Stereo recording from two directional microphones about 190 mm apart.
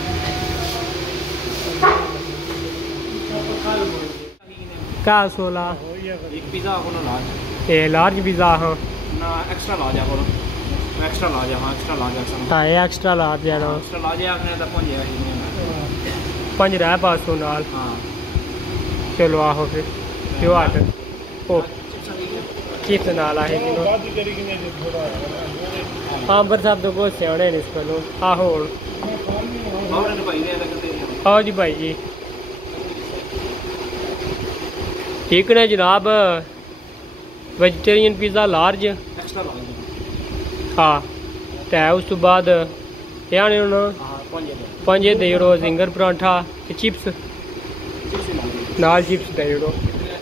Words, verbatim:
क्या सोलह एक पिज़्ज़ा को ना लार्ज ए लार्ज पिज़्ज़ा हाँ ना एक्स्ट्रा लार्ज है बोलो एक्स्ट्रा लार्ज है हाँ एक्स्ट्रा लार्ज है हाँ ये एक्स्ट्रा लार्ज है ना एक्स्ट्रा लार्ज है आपने तो पंज है पंज रहा पास सौ नाल हाँ चलो आओ फिर क्यों आठ ओ चिप्स नाल आए हाँ बर साहब तो बहुत सियाने इस पर आहो आओ जी भाई जी ठीक ने जनाब वेजिटेरियन पिज़्ज़ा लार्ज हाँ तो उस तो बाद आने पंज दे जिंगर परांठा चिप्स नाल चिप्स दे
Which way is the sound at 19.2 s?
5° left (ahead or behind).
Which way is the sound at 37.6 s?
5° left (ahead or behind).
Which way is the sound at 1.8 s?
20° left (ahead or behind).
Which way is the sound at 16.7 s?
10° left (ahead or behind).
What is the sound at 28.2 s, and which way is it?
Speech, centre (ahead or behind).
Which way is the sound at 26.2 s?
25° right (ahead or behind).